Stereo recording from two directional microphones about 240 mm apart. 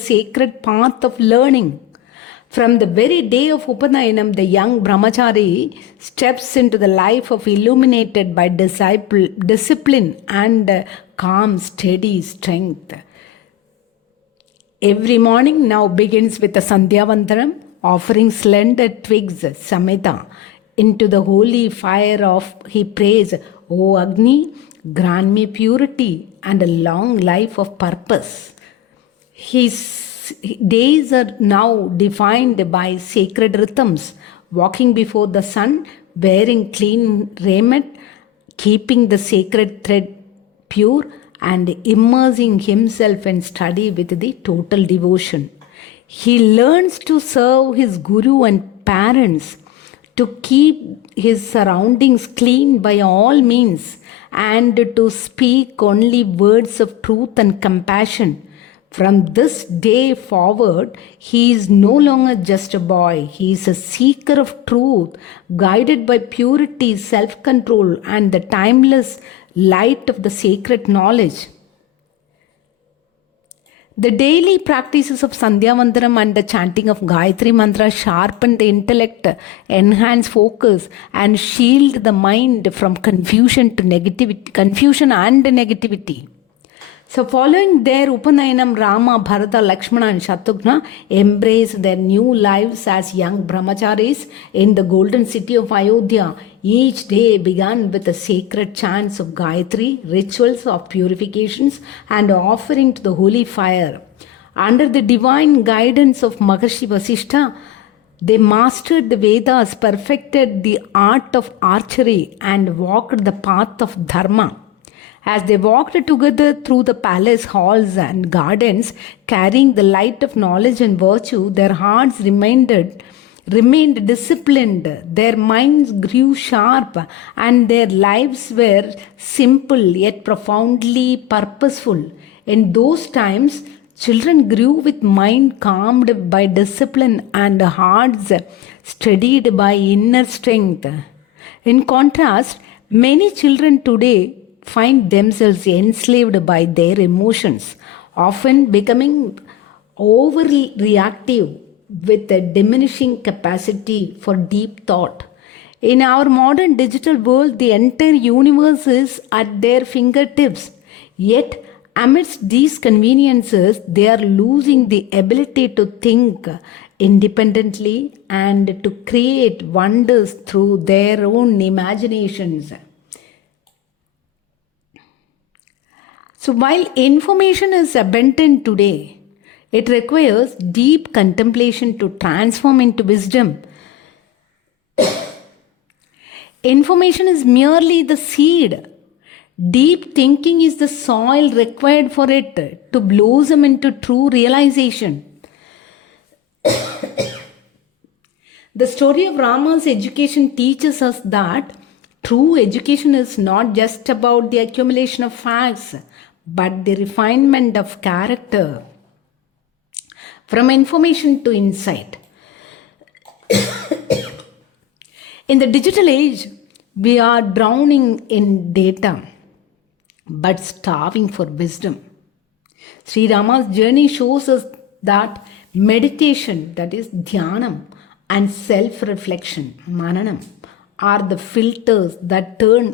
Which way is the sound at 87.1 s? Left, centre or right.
Left.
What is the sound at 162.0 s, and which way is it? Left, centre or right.
A woman's voice, left.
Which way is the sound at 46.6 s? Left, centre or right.
Left.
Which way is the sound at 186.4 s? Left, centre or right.
Left.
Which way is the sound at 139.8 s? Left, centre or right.
Left.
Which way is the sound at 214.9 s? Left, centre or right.
Left.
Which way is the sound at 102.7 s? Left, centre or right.
Left.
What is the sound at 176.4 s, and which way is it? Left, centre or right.
A woman's voice, left.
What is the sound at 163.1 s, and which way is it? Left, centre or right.
A woman's voice, left.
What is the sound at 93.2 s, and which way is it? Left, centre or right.
A woman's voice, left.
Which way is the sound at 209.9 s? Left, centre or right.
Left.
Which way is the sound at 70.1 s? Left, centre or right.
Left.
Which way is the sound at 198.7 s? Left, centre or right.
Left.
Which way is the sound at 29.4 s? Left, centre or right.
Left.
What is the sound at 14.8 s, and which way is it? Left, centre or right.
Speech, left.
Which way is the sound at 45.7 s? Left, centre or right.
Left.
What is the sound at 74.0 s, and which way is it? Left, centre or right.
A woman's voice, left.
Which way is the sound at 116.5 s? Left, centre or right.
Left.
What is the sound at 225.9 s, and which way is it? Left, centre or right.
Speech, left.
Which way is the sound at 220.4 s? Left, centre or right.
Left.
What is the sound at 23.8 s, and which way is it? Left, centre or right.
A woman's voice, left.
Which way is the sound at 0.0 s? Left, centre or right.
Left.